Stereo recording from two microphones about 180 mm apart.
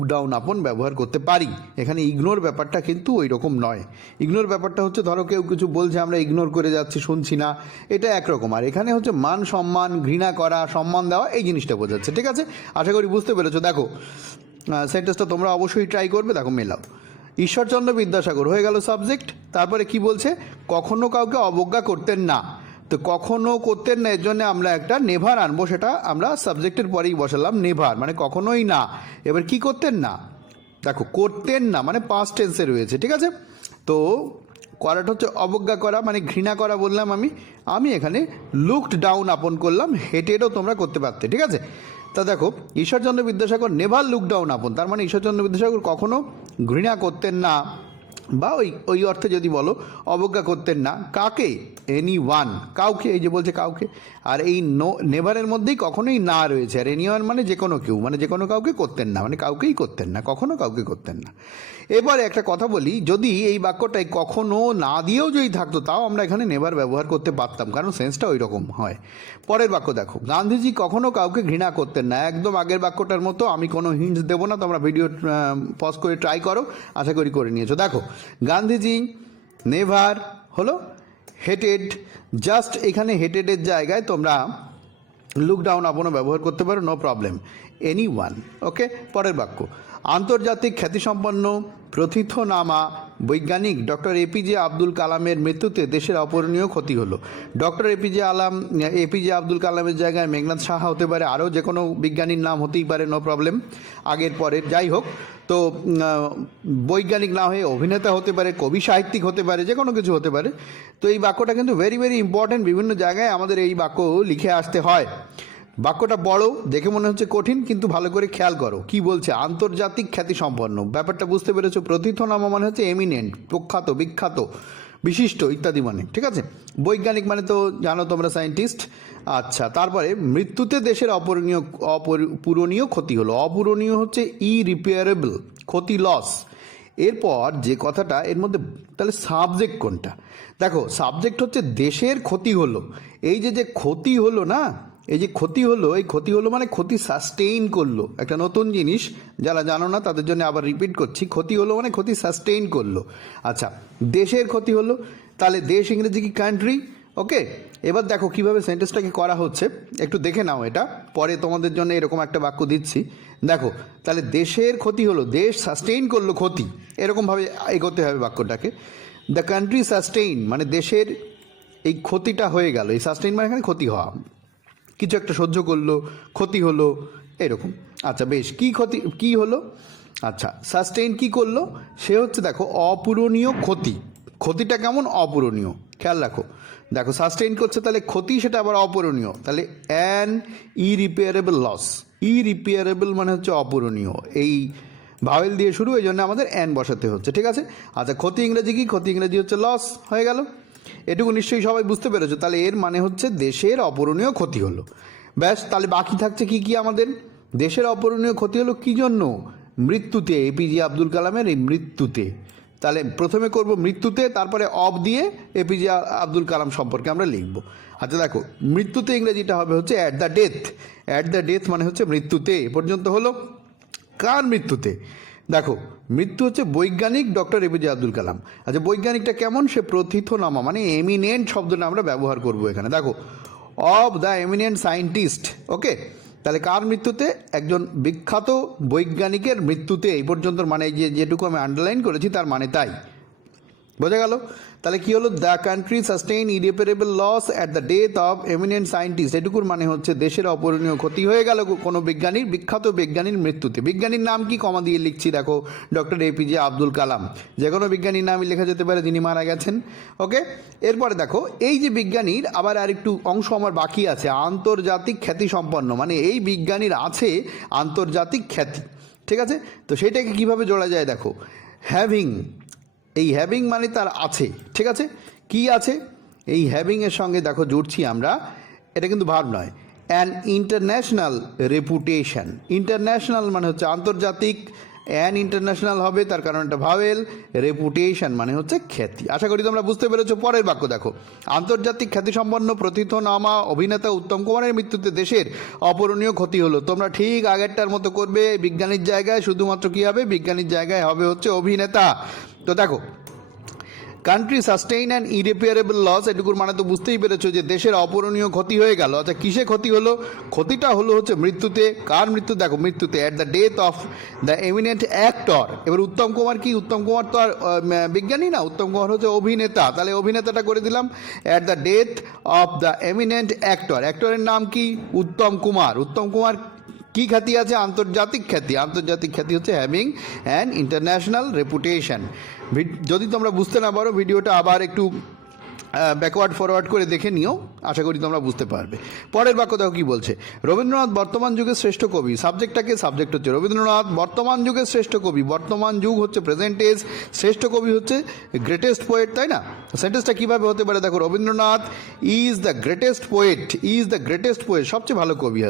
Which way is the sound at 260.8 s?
40° right (ahead or behind).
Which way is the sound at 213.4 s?
40° right (ahead or behind).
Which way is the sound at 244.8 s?
35° right (ahead or behind).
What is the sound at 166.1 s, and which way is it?
A man's voice, 40° right (ahead or behind).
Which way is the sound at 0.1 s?
40° right (ahead or behind).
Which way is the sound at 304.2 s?
50° right (ahead or behind).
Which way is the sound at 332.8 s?
50° right (ahead or behind).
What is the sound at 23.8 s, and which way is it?
A man's voice, 45° right (ahead or behind).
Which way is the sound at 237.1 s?
40° right (ahead or behind).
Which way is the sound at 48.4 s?
45° right (ahead or behind).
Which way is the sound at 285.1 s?
45° right (ahead or behind).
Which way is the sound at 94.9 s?
45° right (ahead or behind).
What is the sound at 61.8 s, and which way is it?
A man's voice, 45° right (ahead or behind).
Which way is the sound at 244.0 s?
50° right (ahead or behind).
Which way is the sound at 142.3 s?
35° right (ahead or behind).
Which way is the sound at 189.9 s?
45° right (ahead or behind).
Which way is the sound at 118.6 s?
40° right (ahead or behind).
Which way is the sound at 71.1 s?
40° right (ahead or behind).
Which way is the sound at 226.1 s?
40° right (ahead or behind).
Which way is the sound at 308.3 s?
45° right (ahead or behind).